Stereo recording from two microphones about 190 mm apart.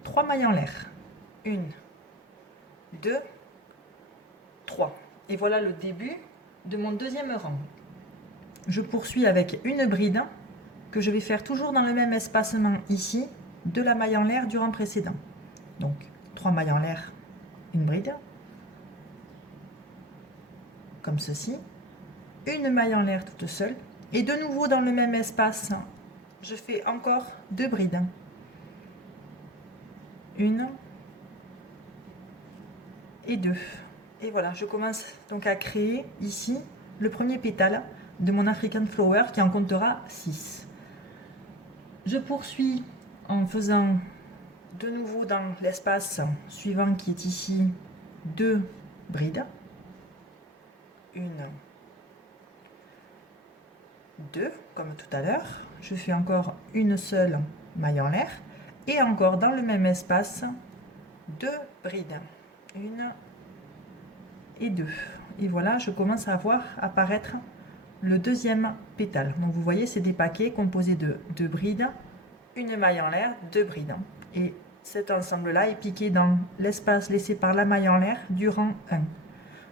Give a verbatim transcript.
trois mailles en l'air. Une, deux, trois. Et voilà le début de mon deuxième rang. Je poursuis avec une bride que je vais faire toujours dans le même espacement ici de la maille en l'air du rang précédent. Donc trois mailles en l'air, une bride, comme ceci, une maille en l'air toute seule, et de nouveau dans le même espace, je fais encore deux brides. Une et deux. Et voilà, je commence donc à créer ici le premier pétale de mon African Flower qui en comptera six. Je poursuis en faisant de nouveau dans l'espace suivant qui est ici deux brides. Une, deux, comme tout à l'heure. Je fais encore une seule maille en l'air et encore dans le même espace deux brides. Une et deux. Et voilà, je commence à voir apparaître le deuxième pétale. Donc vous voyez, c'est des paquets composés de deux brides, une maille en l'air, deux brides. Et cet ensemble-là est piqué dans l'espace laissé par la maille en l'air du rang un.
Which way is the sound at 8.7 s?
60° left (ahead or behind).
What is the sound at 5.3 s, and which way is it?
A woman's voice, 55° left (ahead or behind).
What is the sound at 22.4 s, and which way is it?
A woman's voice, 60° left (ahead or behind).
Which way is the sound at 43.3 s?
55° left (ahead or behind).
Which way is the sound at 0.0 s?
60° left (ahead or behind).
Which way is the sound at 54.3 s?
60° left (ahead or behind).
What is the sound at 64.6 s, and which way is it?
Speech, 60° left (ahead or behind).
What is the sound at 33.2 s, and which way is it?
A woman's voice, 60° left (ahead or behind).